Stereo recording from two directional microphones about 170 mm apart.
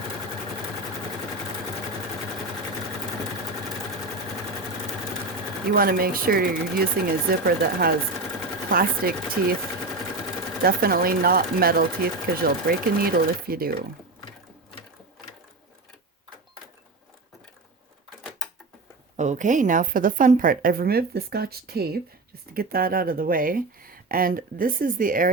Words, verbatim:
You want to make sure you're using a zipper that has plastic teeth. Definitely not metal teeth, because you'll break a needle if you do. Okay, now for the fun part. I've removed the Scotch tape just to get that out of the way. And this is the area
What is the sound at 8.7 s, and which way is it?
Speech, 60° right (ahead or behind).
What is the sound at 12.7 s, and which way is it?
A woman's voice, 60° right (ahead or behind).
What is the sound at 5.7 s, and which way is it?
Speech, 60° right (ahead or behind).